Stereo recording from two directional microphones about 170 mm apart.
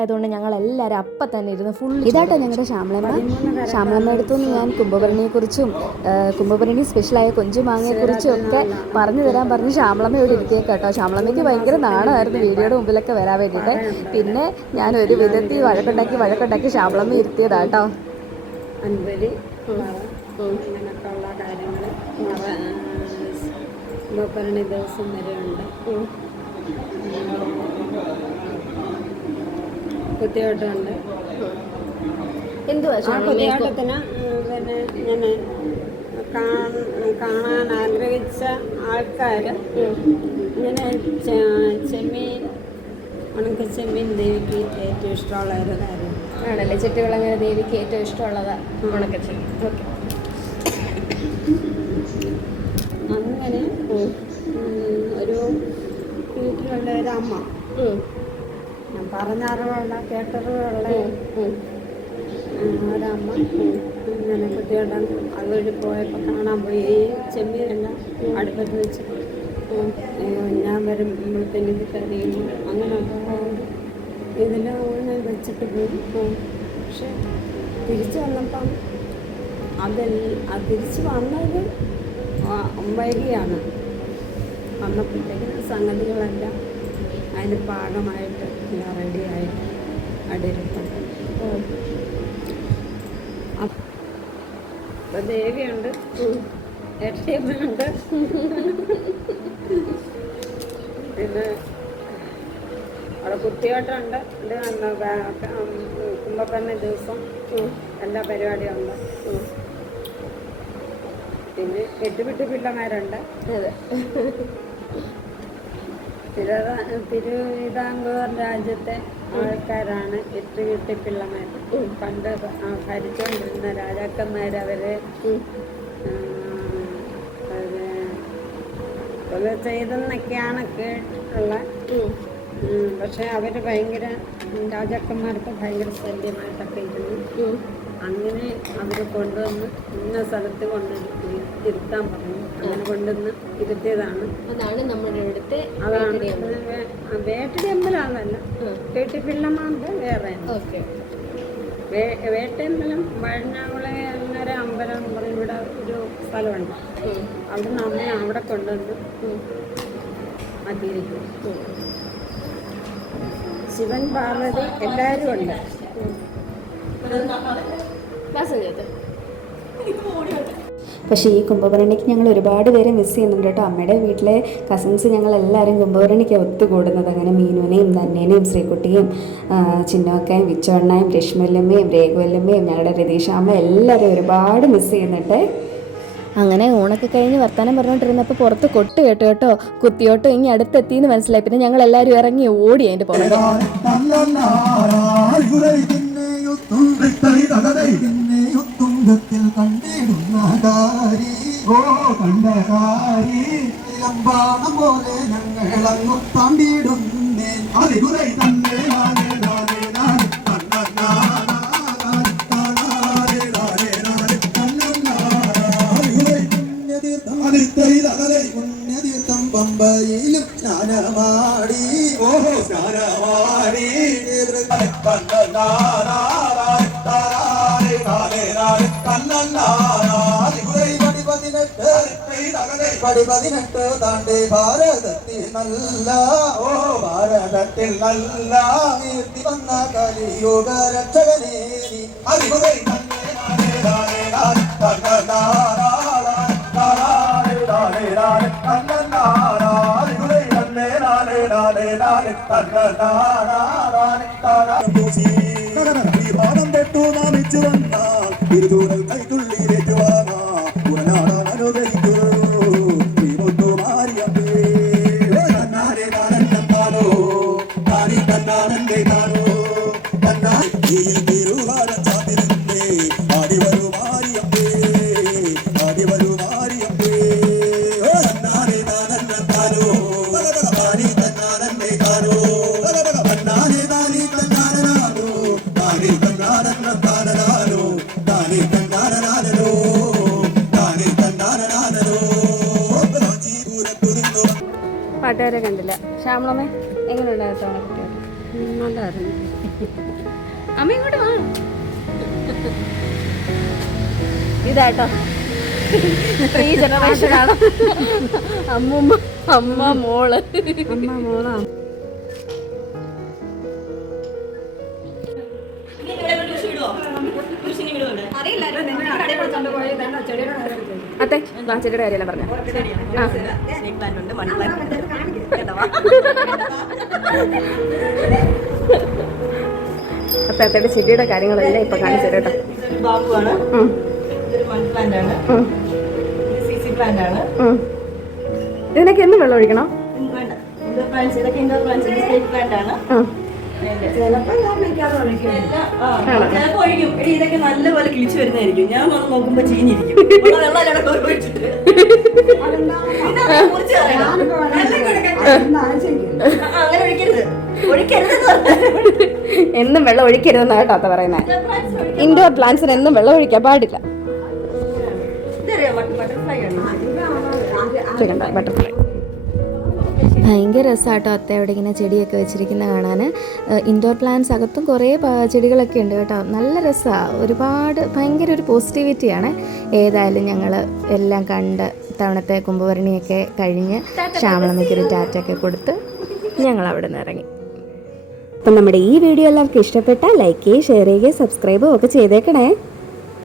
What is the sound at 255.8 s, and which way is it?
Music, 55° right (ahead or behind).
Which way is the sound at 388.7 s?
25° right (ahead or behind).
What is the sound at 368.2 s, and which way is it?
A woman's voice, 25° left (ahead or behind).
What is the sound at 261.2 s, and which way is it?
Music, 50° right (ahead or behind).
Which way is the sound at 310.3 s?
25° left (ahead or behind).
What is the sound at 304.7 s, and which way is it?
Speech, 15° left (ahead or behind).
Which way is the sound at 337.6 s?
15° left (ahead or behind).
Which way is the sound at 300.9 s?
65° left (ahead or behind).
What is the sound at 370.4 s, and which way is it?
A woman's voice, 30° right (ahead or behind).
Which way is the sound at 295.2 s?
20° left (ahead or behind).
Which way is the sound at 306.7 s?
20° left (ahead or behind).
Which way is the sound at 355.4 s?
20° left (ahead or behind).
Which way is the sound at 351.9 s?
20° left (ahead or behind).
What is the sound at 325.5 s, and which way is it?
Speech, 20° left (ahead or behind).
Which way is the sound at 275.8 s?
45° right (ahead or behind).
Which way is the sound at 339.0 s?
15° left (ahead or behind).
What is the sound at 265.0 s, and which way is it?
Music, 70° right (ahead or behind).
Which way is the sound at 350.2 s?
15° left (ahead or behind).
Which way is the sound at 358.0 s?
15° left (ahead or behind).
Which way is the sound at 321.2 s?
20° left (ahead or behind).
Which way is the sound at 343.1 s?
15° left (ahead or behind).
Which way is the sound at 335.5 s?
15° left (ahead or behind).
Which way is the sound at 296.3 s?
20° left (ahead or behind).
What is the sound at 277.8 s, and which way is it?
Music, 45° right (ahead or behind).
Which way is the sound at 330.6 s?
20° left (ahead or behind).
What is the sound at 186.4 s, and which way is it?
A woman's voice, 40° right (ahead or behind).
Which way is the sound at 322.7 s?
15° left (ahead or behind).